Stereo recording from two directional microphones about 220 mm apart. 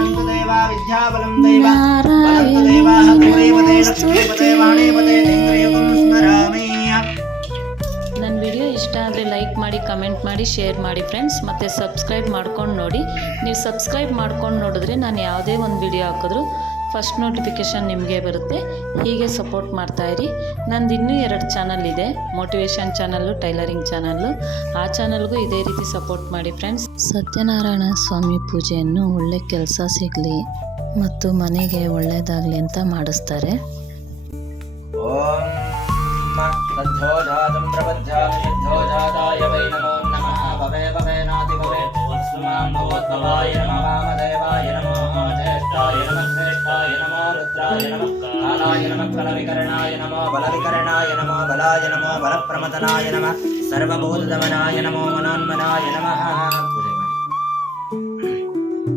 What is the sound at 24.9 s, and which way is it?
Speech, 30° right (ahead or behind).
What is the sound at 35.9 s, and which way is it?
Music, centre (ahead or behind).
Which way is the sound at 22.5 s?
10° right (ahead or behind).